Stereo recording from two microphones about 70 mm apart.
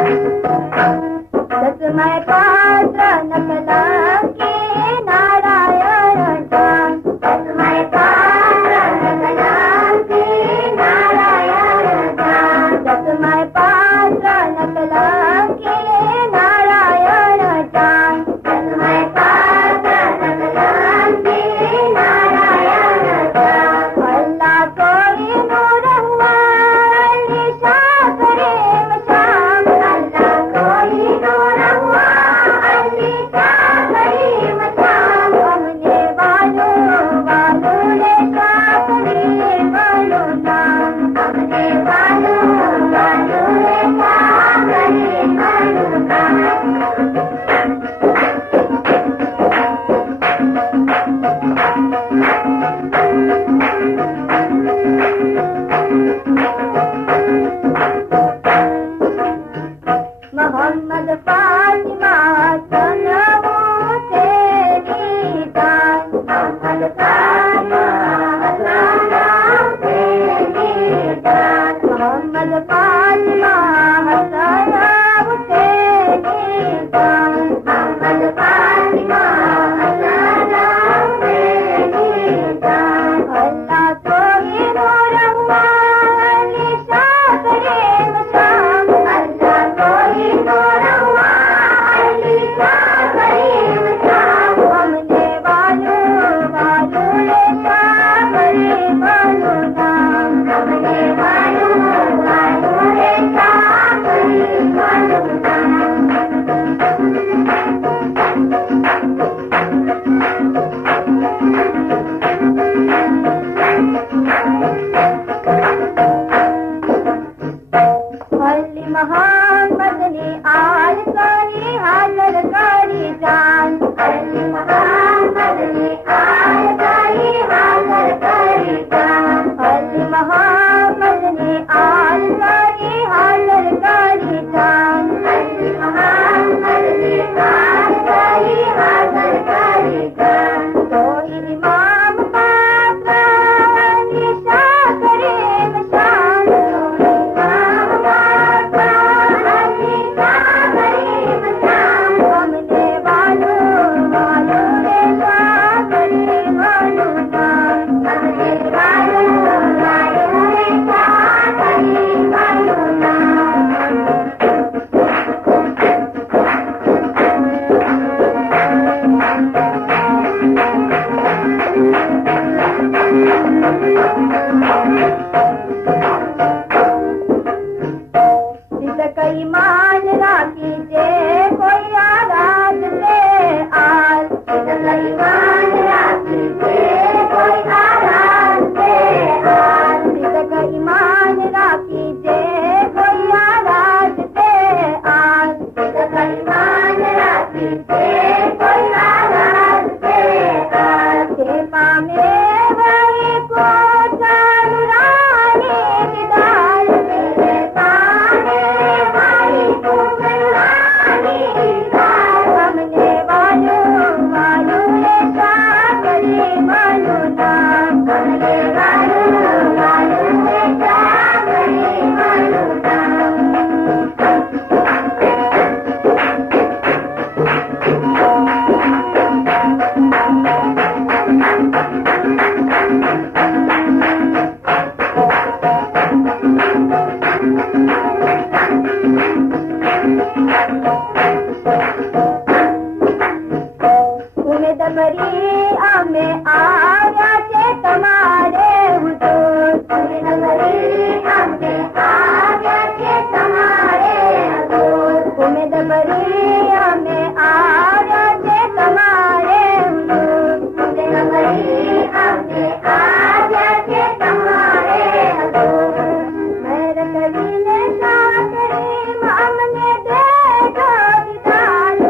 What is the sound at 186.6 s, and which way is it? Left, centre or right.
Music, right.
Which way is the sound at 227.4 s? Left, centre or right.
Right.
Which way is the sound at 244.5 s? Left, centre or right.
Right.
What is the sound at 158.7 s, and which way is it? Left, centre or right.
Music, right.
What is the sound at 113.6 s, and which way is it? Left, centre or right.
Music, right.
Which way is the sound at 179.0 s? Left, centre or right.
Right.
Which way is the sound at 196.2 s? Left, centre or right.
Right.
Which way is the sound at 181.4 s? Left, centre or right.
Right.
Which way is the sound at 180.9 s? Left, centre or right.
Right.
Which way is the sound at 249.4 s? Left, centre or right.
Right.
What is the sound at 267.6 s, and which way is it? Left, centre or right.
Music, right.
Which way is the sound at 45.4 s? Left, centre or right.
Right.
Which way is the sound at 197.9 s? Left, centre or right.
Right.